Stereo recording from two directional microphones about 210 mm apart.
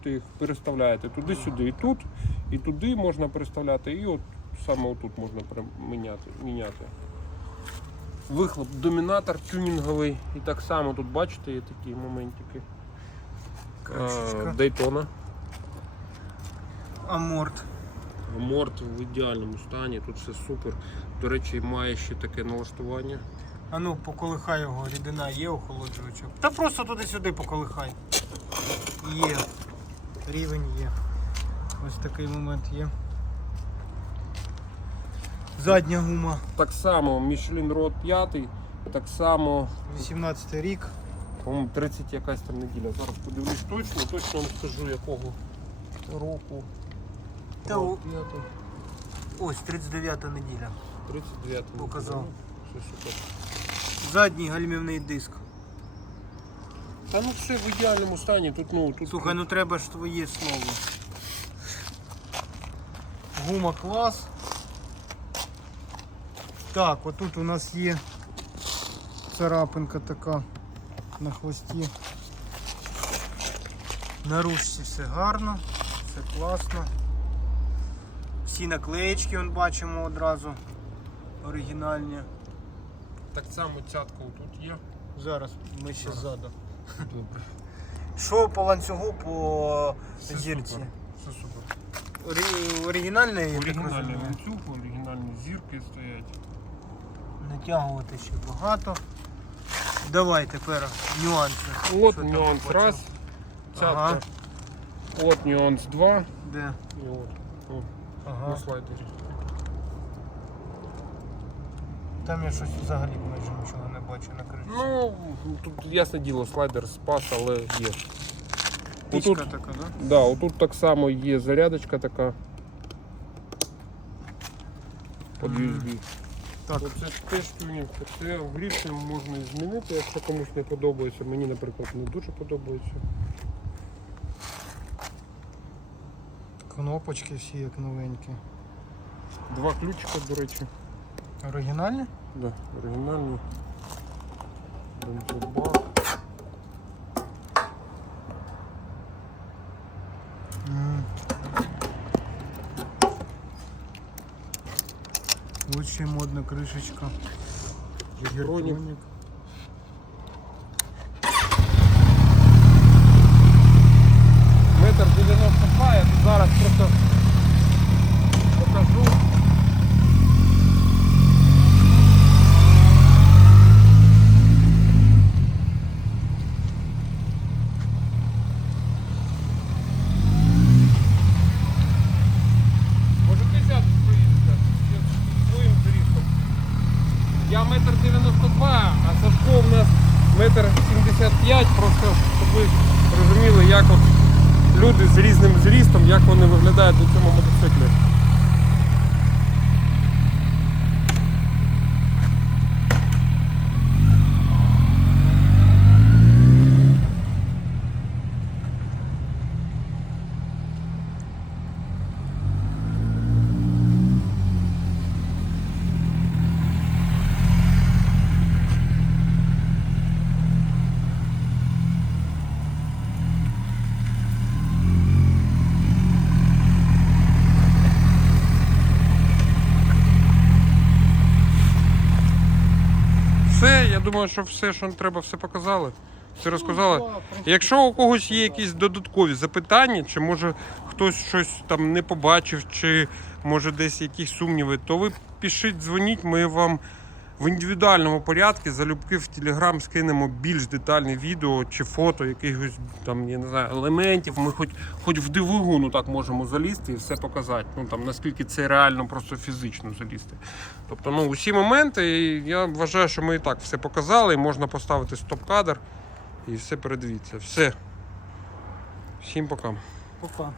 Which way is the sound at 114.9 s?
25° right (ahead or behind).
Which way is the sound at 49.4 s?
10° right (ahead or behind).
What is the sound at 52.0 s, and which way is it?
Speech, 15° right (ahead or behind).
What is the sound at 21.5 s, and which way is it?
Speech, 15° right (ahead or behind).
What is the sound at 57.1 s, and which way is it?
Speech, 40° right (ahead or behind).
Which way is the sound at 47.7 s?
15° right (ahead or behind).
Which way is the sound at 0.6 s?
40° left (ahead or behind).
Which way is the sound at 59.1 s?
5° right (ahead or behind).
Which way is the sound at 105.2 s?
50° right (ahead or behind).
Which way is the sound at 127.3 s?
25° right (ahead or behind).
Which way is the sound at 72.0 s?
Centre (ahead or behind).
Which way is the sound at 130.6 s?
40° right (ahead or behind).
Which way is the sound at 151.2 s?
5° right (ahead or behind).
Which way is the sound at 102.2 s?
45° right (ahead or behind).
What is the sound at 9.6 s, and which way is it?
Speech, 5° right (ahead or behind).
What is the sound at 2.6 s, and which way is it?
Speech, 35° left (ahead or behind).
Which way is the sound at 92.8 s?
10° right (ahead or behind).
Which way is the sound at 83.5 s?
45° right (ahead or behind).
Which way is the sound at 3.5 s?
50° left (ahead or behind).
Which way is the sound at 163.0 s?
Centre (ahead or behind).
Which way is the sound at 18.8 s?
30° right (ahead or behind).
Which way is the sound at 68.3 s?
25° right (ahead or behind).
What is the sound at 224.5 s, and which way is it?
Vehicle, centre (ahead or behind).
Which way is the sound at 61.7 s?
5° right (ahead or behind).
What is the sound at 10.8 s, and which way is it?
Speech, 20° left (ahead or behind).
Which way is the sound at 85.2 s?
25° right (ahead or behind).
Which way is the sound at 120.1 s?
35° right (ahead or behind).